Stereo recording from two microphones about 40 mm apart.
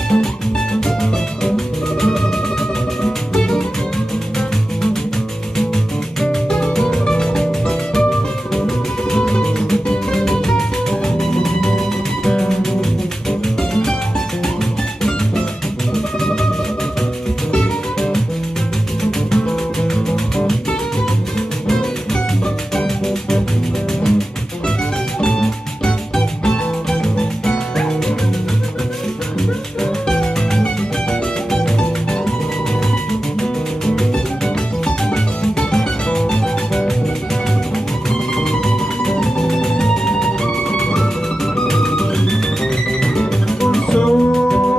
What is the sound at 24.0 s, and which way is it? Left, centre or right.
Music, centre.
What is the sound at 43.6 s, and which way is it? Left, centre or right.
Music, centre.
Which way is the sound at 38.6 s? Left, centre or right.
Centre.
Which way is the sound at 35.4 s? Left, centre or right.
Centre.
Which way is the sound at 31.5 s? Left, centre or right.
Centre.